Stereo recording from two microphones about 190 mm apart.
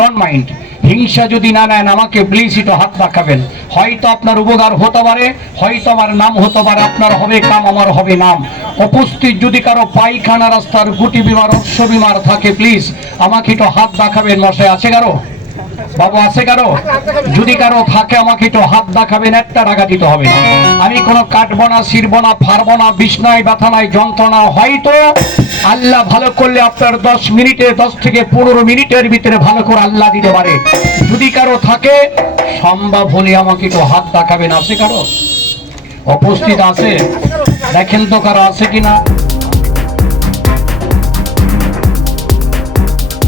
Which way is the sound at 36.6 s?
40° left (ahead or behind).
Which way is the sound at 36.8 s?
45° left (ahead or behind).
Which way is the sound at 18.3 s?
55° left (ahead or behind).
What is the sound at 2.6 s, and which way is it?
A man's voice, 45° left (ahead or behind).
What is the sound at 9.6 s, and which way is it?
A man's voice, 45° left (ahead or behind).